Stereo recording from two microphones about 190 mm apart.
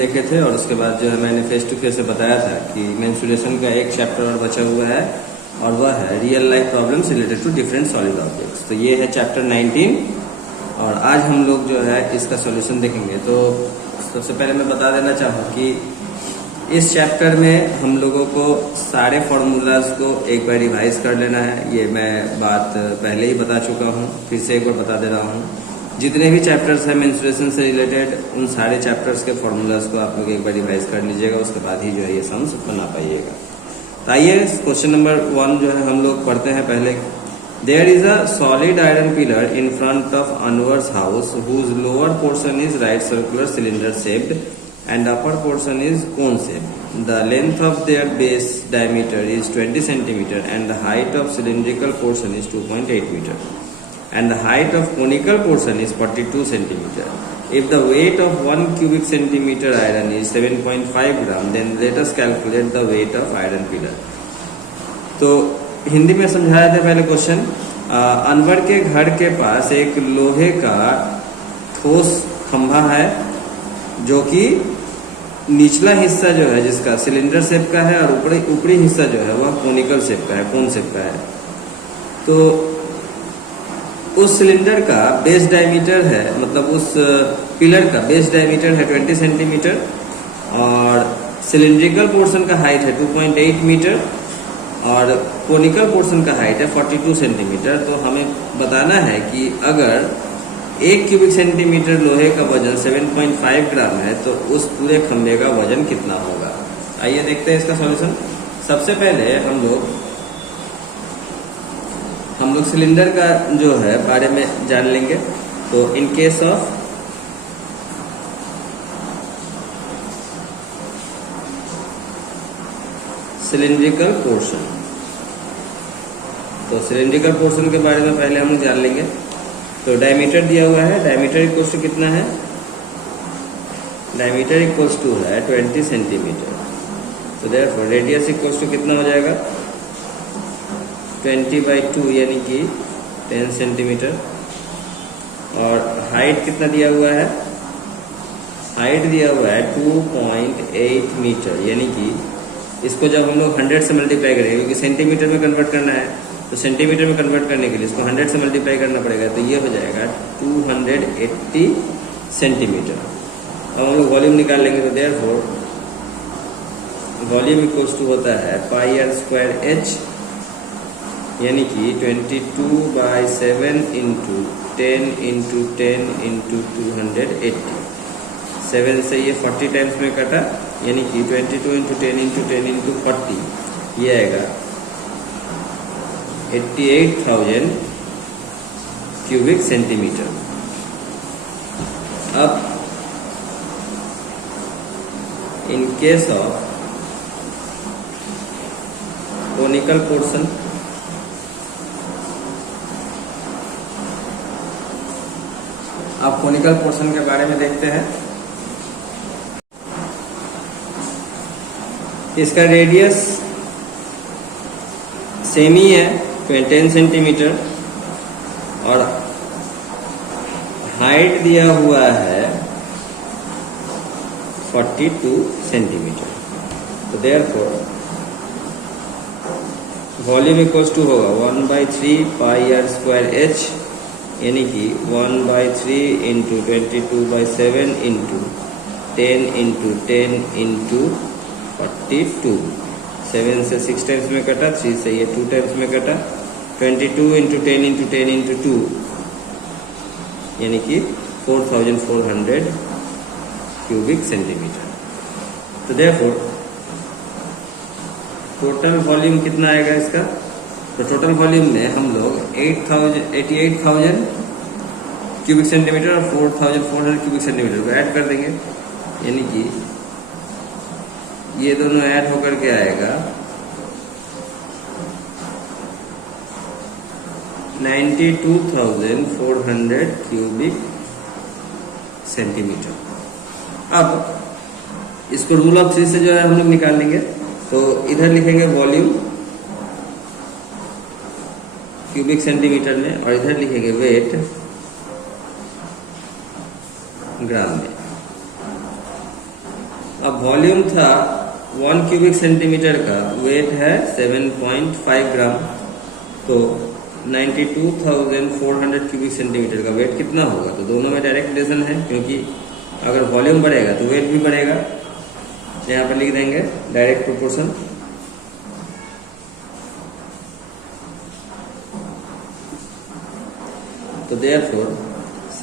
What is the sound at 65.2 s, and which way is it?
Speech, 45° left (ahead or behind).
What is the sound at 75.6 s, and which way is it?
Speech, 50° left (ahead or behind).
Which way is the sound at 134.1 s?
45° left (ahead or behind).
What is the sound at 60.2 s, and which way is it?
Speech, 45° left (ahead or behind).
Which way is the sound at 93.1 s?
50° left (ahead or behind).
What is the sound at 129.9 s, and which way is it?
Speech, 45° left (ahead or behind).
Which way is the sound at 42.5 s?
45° left (ahead or behind).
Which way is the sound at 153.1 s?
50° left (ahead or behind).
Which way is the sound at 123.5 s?
45° left (ahead or behind).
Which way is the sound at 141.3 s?
50° left (ahead or behind).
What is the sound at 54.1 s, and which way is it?
Speech, 45° left (ahead or behind).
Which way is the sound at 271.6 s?
50° left (ahead or behind).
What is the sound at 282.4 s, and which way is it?
Speech, 55° left (ahead or behind).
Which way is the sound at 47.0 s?
50° left (ahead or behind).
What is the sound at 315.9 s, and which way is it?
A man's voice, 50° left (ahead or behind).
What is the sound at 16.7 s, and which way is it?
A man's voice, 50° left (ahead or behind).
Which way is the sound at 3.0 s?
40° left (ahead or behind).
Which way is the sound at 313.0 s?
55° left (ahead or behind).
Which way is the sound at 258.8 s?
50° left (ahead or behind).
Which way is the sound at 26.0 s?
45° left (ahead or behind).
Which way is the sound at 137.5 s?
50° left (ahead or behind).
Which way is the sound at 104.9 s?
45° left (ahead or behind).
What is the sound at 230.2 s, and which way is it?
Speech, 45° left (ahead or behind).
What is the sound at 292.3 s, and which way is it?
A man's voice, 50° left (ahead or behind).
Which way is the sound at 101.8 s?
50° left (ahead or behind).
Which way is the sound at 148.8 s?
45° left (ahead or behind).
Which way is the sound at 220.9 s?
35° left (ahead or behind).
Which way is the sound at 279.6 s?
55° left (ahead or behind).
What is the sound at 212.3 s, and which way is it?
Speech, 40° left (ahead or behind).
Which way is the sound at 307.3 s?
50° left (ahead or behind).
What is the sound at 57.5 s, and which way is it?
Speech, 45° left (ahead or behind).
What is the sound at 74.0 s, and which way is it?
Speech, 45° left (ahead or behind).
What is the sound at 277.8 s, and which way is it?
A man's voice, 50° left (ahead or behind).